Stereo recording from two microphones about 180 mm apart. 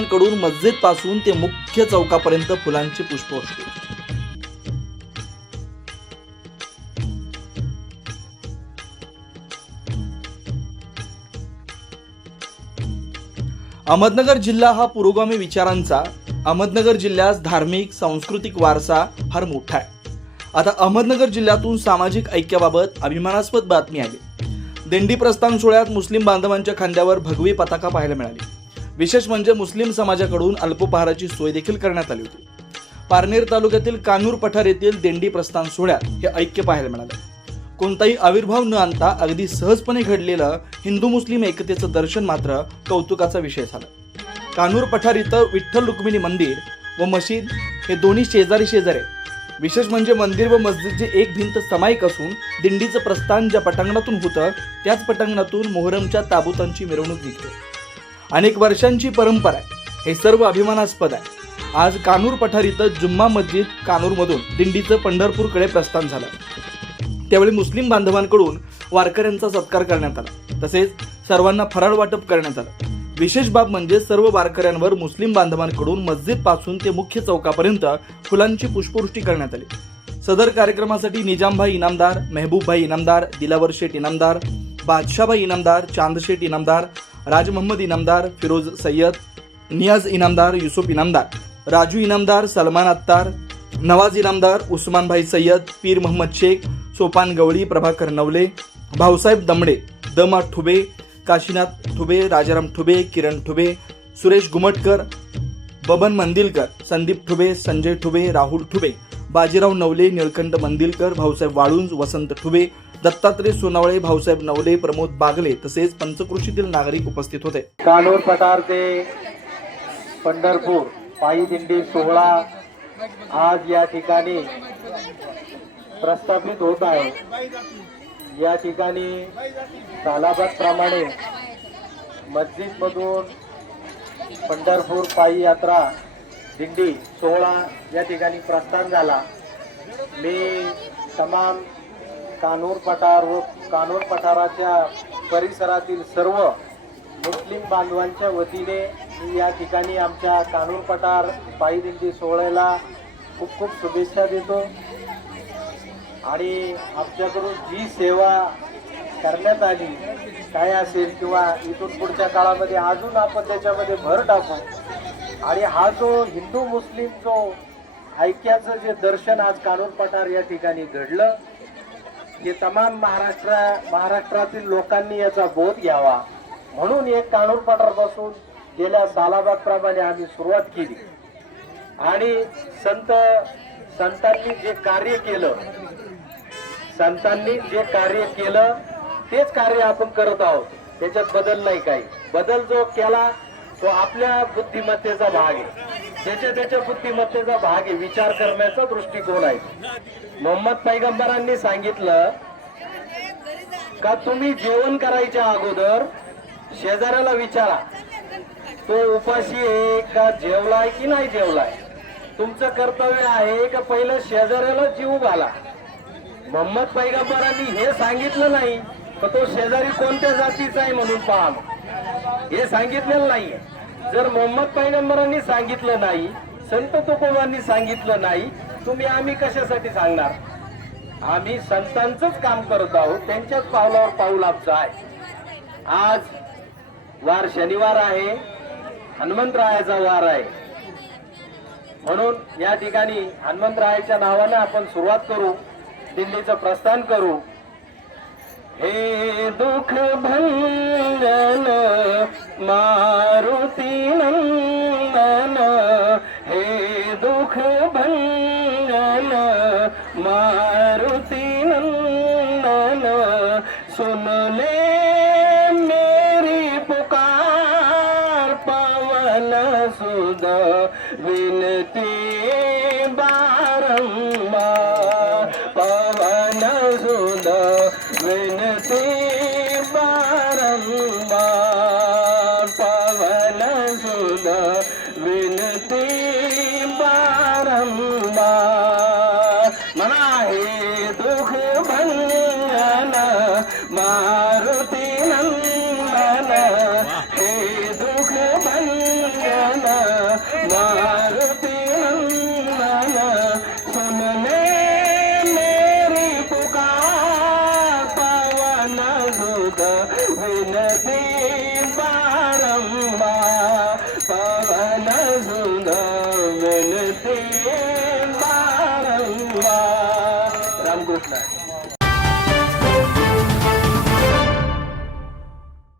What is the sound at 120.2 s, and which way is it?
Speech, 30° right (ahead or behind).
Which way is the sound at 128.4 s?
30° right (ahead or behind).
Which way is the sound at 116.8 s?
25° right (ahead or behind).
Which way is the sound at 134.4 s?
35° right (ahead or behind).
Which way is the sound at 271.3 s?
25° right (ahead or behind).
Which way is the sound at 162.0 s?
25° right (ahead or behind).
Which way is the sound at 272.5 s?
35° right (ahead or behind).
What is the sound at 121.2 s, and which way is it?
Speech, 35° right (ahead or behind).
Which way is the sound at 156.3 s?
35° right (ahead or behind).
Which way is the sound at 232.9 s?
30° right (ahead or behind).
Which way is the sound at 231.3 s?
35° right (ahead or behind).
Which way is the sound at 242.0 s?
30° right (ahead or behind).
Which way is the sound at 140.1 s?
50° right (ahead or behind).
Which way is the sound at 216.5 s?
30° right (ahead or behind).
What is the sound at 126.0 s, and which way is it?
Speech, 30° right (ahead or behind).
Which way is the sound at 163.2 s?
30° right (ahead or behind).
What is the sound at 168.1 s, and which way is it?
A man's voice, 40° right (ahead or behind).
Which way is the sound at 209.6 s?
35° right (ahead or behind).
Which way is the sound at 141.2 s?
45° right (ahead or behind).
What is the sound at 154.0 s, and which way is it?
Speech, 40° right (ahead or behind).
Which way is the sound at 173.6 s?
45° right (ahead or behind).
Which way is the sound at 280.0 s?
35° right (ahead or behind).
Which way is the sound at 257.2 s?
35° right (ahead or behind).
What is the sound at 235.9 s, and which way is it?
Speech, 30° right (ahead or behind).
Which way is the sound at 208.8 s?
35° right (ahead or behind).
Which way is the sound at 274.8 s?
30° right (ahead or behind).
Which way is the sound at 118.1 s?
30° right (ahead or behind).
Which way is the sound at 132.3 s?
35° right (ahead or behind).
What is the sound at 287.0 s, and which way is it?
Music, 35° right (ahead or behind).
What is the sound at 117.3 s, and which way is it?
Speech, 10° right (ahead or behind).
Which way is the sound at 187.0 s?
40° right (ahead or behind).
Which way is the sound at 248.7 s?
30° right (ahead or behind).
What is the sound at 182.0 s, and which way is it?
A man's voice, 35° right (ahead or behind).